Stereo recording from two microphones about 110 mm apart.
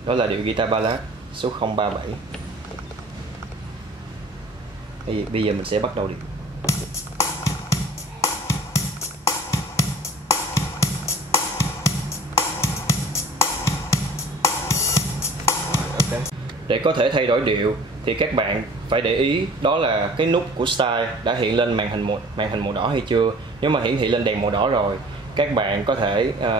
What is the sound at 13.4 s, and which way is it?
Music, 25° left (ahead or behind).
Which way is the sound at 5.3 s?
55° right (ahead or behind).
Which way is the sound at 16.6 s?
45° right (ahead or behind).